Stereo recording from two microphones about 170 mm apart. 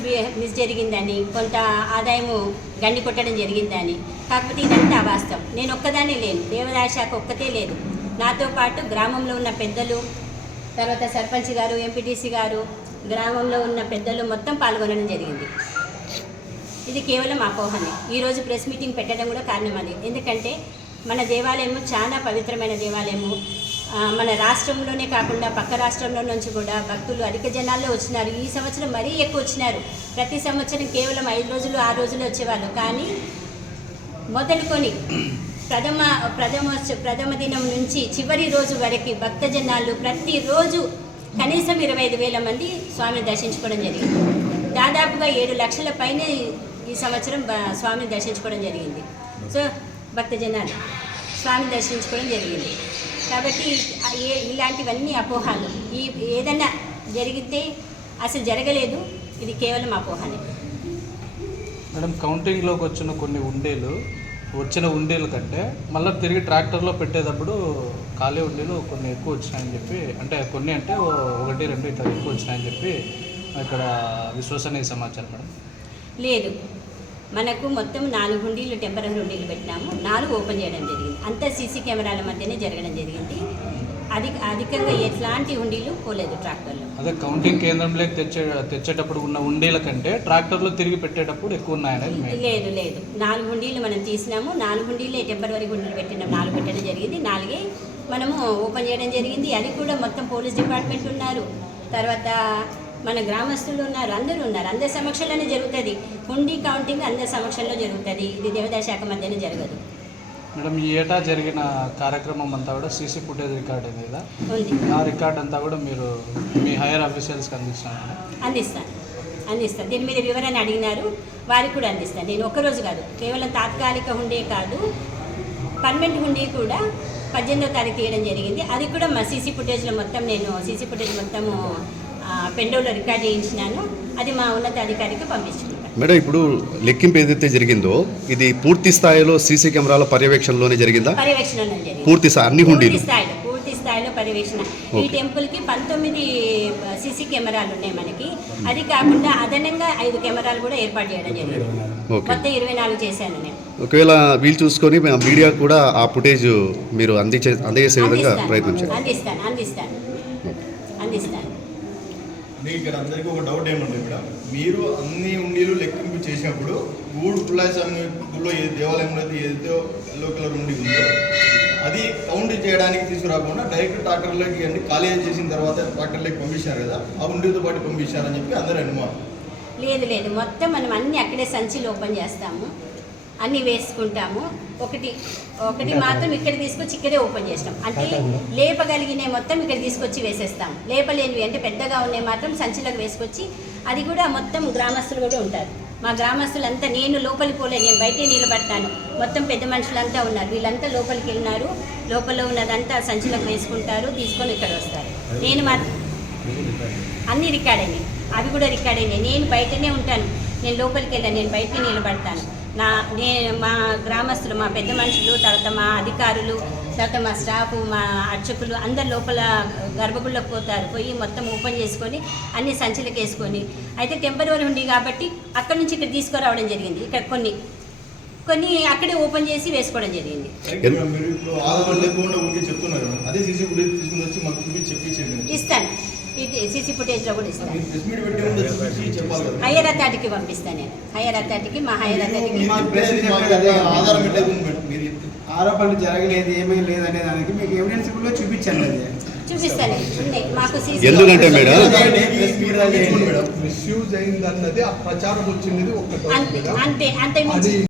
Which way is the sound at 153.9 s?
50° right (ahead or behind).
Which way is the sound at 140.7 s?
50° right (ahead or behind).